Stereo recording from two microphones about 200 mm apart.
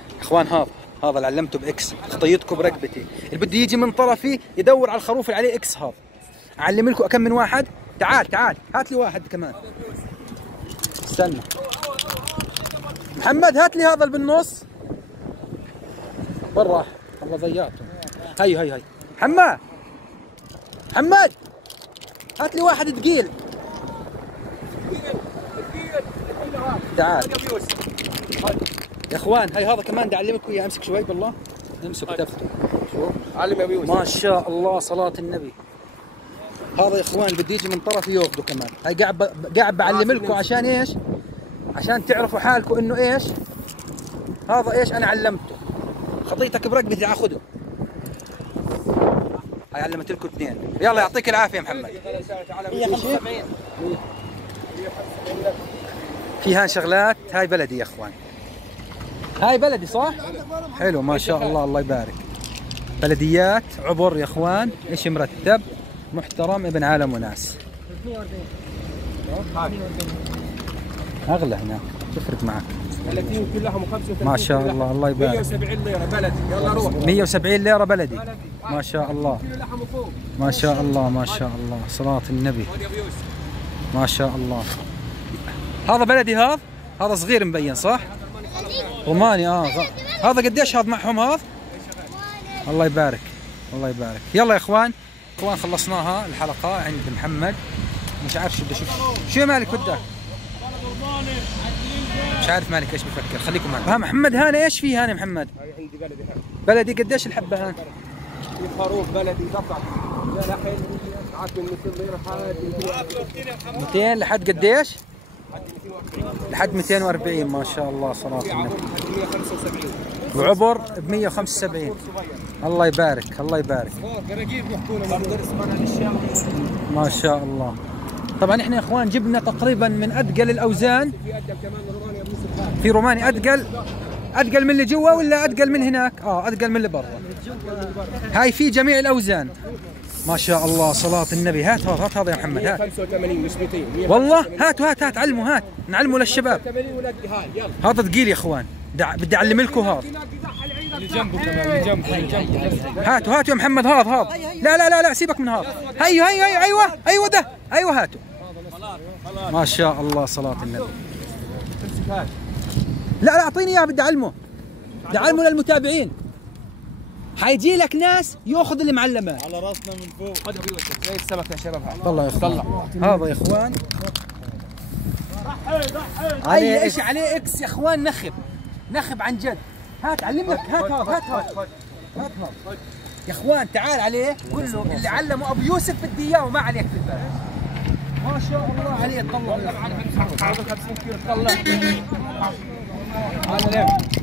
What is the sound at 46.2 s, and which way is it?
Speech, 30° left (ahead or behind).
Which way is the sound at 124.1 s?
60° right (ahead or behind).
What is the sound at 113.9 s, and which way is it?
Speech, 25° right (ahead or behind).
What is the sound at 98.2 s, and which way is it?
Speech, 15° right (ahead or behind).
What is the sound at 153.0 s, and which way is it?
Speech, 5° right (ahead or behind).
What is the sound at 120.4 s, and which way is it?
Speech, 15° right (ahead or behind).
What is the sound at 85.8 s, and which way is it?
Speech, 10° right (ahead or behind).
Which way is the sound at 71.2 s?
25° right (ahead or behind).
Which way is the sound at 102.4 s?
Centre (ahead or behind).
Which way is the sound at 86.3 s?
10° right (ahead or behind).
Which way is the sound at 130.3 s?
5° left (ahead or behind).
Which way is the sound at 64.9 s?
5° right (ahead or behind).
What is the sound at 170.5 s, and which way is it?
Speech, 55° left (ahead or behind).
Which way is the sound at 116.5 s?
15° right (ahead or behind).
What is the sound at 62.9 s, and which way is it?
Speech, 10° right (ahead or behind).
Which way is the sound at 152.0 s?
45° right (ahead or behind).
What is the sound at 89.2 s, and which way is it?
Speech, 20° right (ahead or behind).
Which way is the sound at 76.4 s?
20° right (ahead or behind).